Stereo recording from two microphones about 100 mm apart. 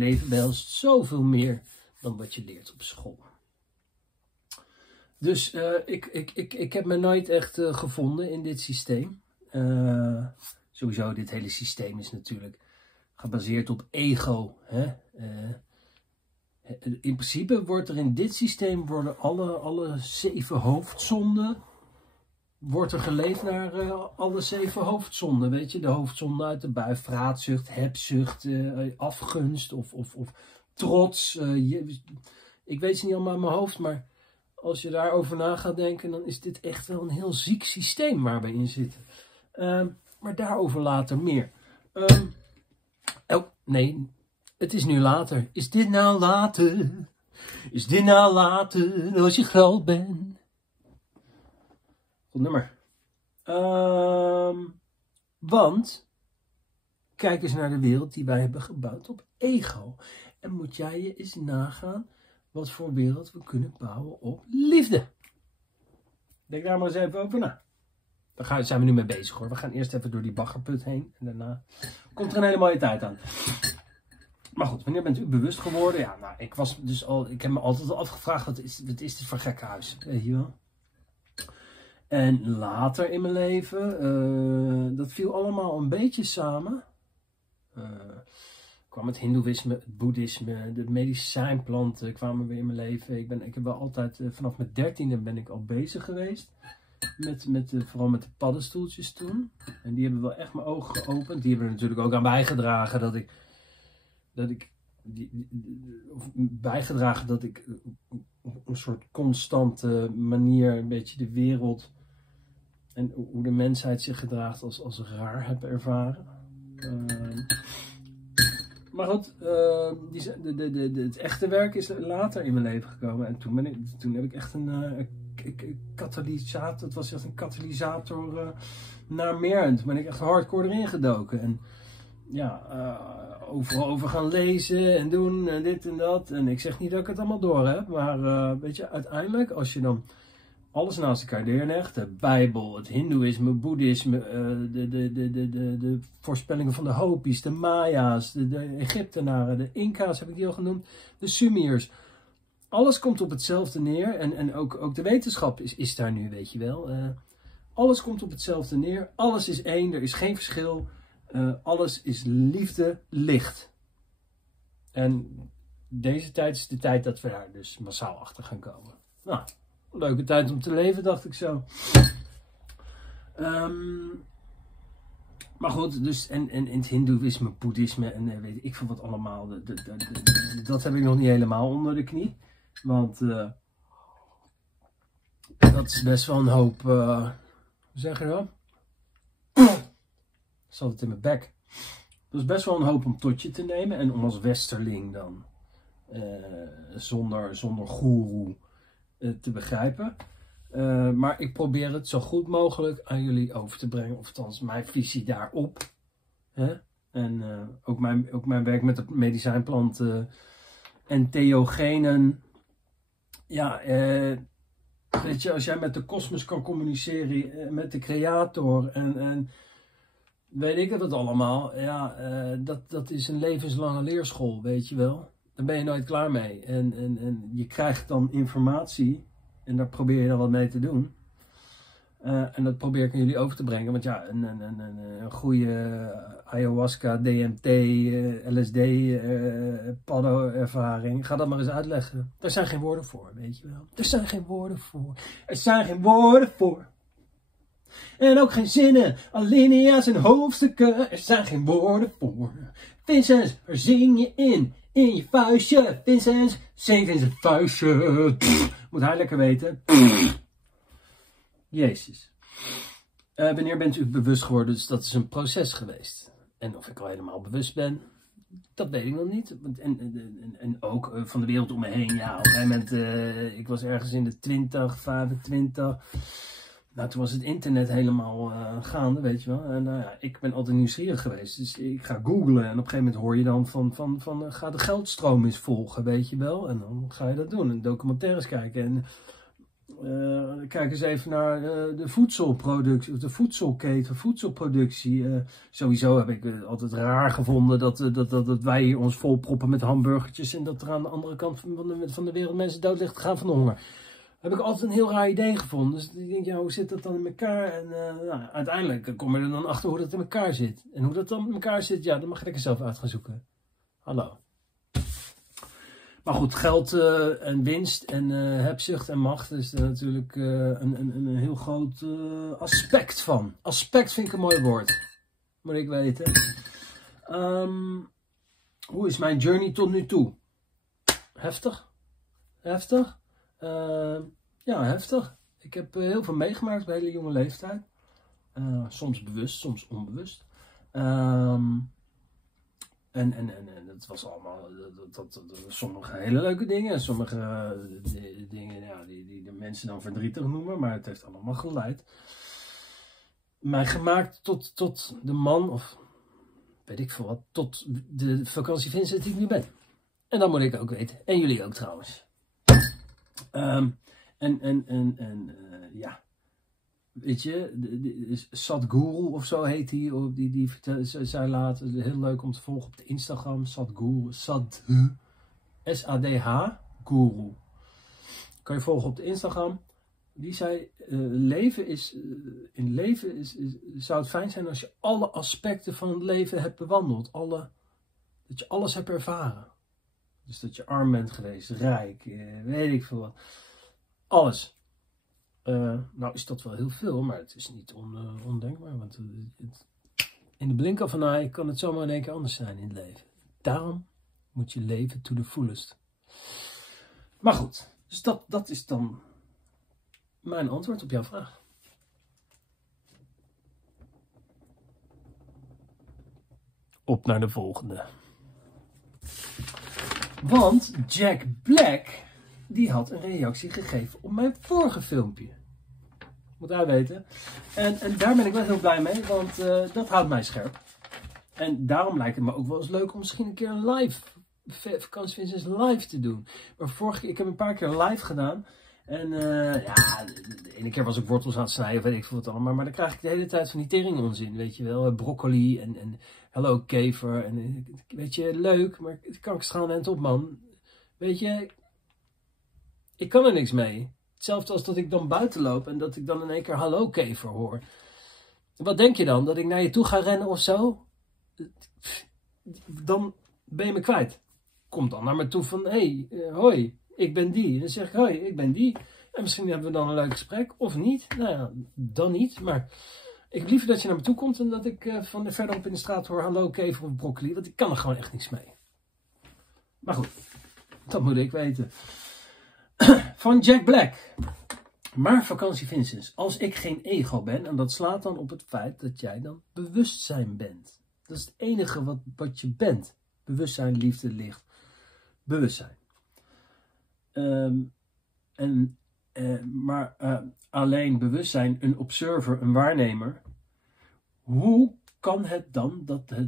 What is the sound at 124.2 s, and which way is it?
Speech, 35° left (ahead or behind).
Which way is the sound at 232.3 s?
45° left (ahead or behind).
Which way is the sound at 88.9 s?
50° left (ahead or behind).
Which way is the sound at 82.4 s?
20° left (ahead or behind).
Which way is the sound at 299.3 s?
20° left (ahead or behind).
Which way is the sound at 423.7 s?
40° left (ahead or behind).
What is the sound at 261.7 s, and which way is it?
A man's voice, 15° left (ahead or behind).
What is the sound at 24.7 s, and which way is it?
Speech, 55° left (ahead or behind).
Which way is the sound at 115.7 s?
40° left (ahead or behind).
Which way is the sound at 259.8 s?
15° left (ahead or behind).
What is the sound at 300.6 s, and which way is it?
A man's voice, 45° left (ahead or behind).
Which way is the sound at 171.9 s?
15° right (ahead or behind).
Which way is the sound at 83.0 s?
20° left (ahead or behind).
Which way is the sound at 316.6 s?
35° left (ahead or behind).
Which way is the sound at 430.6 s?
15° right (ahead or behind).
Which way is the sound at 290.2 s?
45° left (ahead or behind).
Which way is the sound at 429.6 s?
15° left (ahead or behind).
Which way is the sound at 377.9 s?
45° left (ahead or behind).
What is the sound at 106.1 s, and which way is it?
Speech, 50° left (ahead or behind).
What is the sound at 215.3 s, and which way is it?
Speech, 40° left (ahead or behind).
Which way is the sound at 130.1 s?
45° left (ahead or behind).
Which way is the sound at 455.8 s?
45° left (ahead or behind).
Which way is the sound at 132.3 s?
40° left (ahead or behind).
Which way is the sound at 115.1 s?
50° left (ahead or behind).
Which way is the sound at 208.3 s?
35° left (ahead or behind).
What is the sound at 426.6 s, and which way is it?
Speech, 50° left (ahead or behind).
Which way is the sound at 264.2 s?
45° left (ahead or behind).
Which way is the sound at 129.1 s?
30° left (ahead or behind).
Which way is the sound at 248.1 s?
40° left (ahead or behind).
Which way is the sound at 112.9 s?
45° left (ahead or behind).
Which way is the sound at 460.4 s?
50° left (ahead or behind).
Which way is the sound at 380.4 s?
45° left (ahead or behind).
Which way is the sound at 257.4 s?
30° left (ahead or behind).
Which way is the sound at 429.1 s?
15° right (ahead or behind).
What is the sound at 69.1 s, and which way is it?
Speech, 50° left (ahead or behind).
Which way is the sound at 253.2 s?
45° left (ahead or behind).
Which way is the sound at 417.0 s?
50° left (ahead or behind).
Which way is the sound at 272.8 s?
45° left (ahead or behind).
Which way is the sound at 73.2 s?
20° left (ahead or behind).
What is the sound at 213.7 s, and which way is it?
Speech, 30° left (ahead or behind).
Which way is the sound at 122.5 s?
20° left (ahead or behind).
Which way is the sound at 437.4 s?
40° left (ahead or behind).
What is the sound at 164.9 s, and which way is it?
Speech, 45° left (ahead or behind).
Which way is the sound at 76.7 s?
45° left (ahead or behind).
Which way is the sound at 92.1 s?
50° left (ahead or behind).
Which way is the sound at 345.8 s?
20° left (ahead or behind).